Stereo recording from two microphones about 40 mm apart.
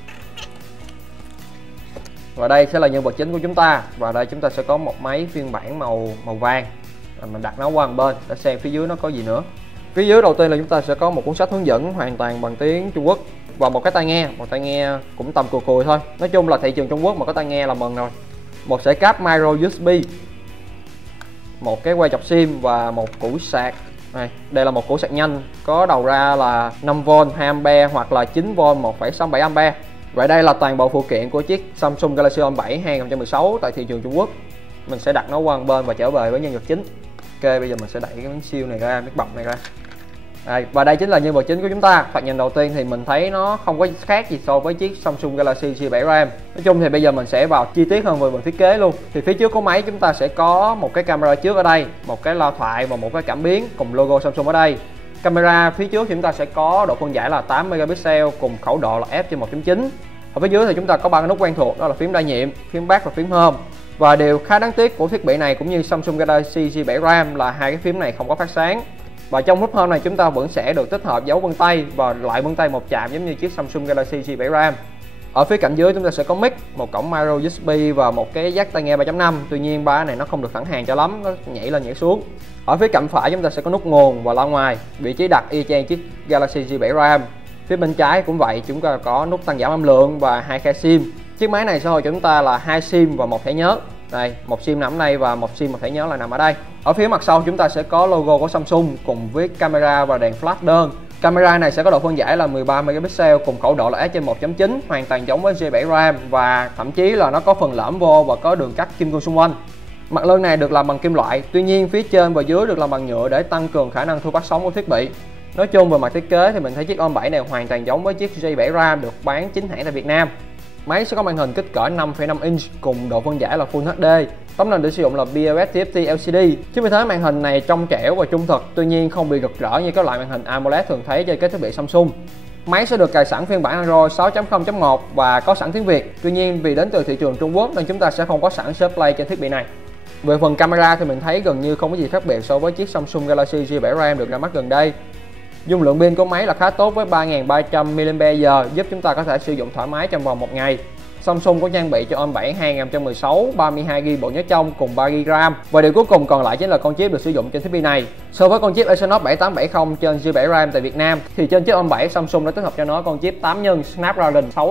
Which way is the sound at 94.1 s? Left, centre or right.
Right.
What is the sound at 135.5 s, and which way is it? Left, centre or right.
Speech, right.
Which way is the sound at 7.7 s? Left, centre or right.
Right.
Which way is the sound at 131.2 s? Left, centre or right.
Right.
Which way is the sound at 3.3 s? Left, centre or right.
Right.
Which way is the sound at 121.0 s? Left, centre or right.
Right.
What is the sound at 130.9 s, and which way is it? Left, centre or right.
Speech, right.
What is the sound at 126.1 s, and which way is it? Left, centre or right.
Speech, right.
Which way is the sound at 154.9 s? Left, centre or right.
Right.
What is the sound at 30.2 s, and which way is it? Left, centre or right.
Speech, right.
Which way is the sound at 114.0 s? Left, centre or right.
Centre.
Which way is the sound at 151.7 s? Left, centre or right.
Right.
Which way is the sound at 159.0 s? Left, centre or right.
Right.